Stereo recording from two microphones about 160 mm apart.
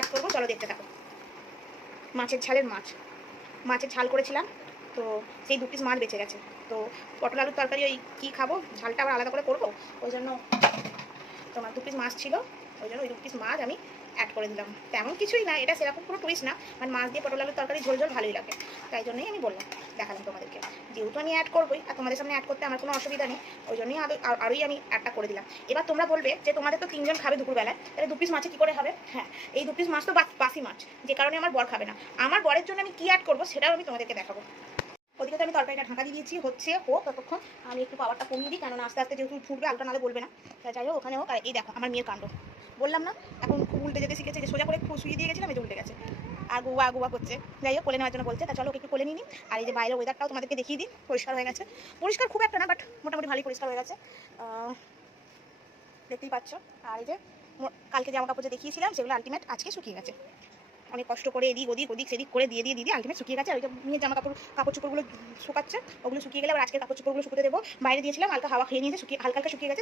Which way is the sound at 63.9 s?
30° right (ahead or behind).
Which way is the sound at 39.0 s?
5° left (ahead or behind).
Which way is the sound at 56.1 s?
15° left (ahead or behind).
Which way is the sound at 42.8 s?
25° left (ahead or behind).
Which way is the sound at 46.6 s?
5° right (ahead or behind).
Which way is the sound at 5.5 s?
5° left (ahead or behind).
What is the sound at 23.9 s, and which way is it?
A woman's voice, centre (ahead or behind).